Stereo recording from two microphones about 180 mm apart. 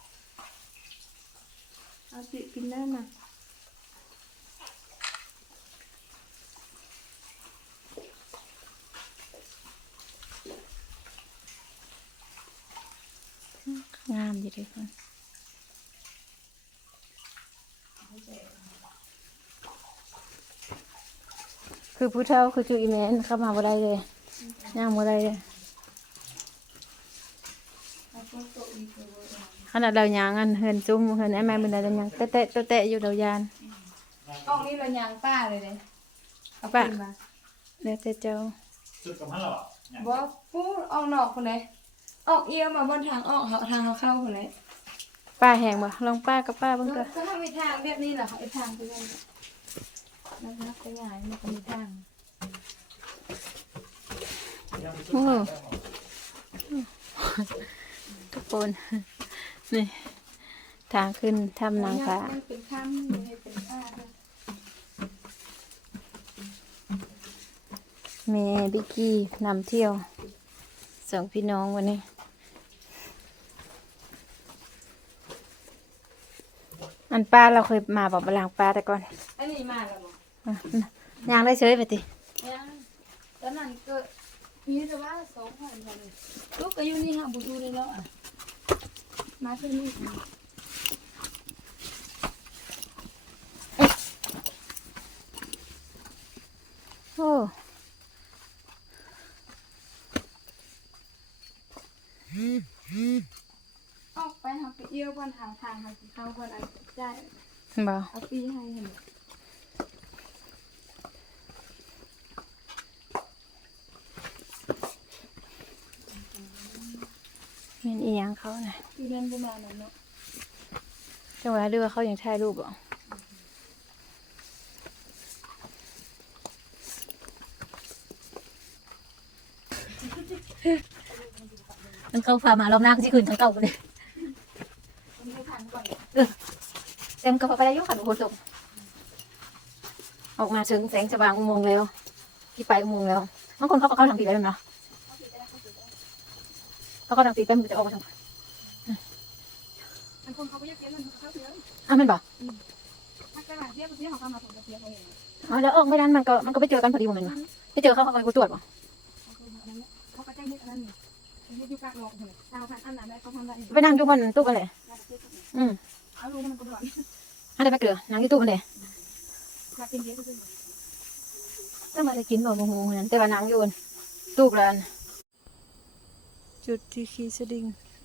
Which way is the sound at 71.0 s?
Centre (ahead or behind).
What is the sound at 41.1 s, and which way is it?
Speech, 5° left (ahead or behind).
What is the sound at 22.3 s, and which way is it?
Speech, 20° right (ahead or behind).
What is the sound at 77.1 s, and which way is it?
Speech, 15° right (ahead or behind).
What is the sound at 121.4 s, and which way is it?
Speech, centre (ahead or behind).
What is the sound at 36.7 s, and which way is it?
Speech, centre (ahead or behind).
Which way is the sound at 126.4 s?
60° left (ahead or behind).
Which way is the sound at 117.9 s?
5° right (ahead or behind).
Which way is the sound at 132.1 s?
55° right (ahead or behind).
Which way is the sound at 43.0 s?
35° right (ahead or behind).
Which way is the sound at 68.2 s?
15° right (ahead or behind).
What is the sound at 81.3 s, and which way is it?
Speech, 15° right (ahead or behind).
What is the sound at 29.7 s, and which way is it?
Speech, centre (ahead or behind).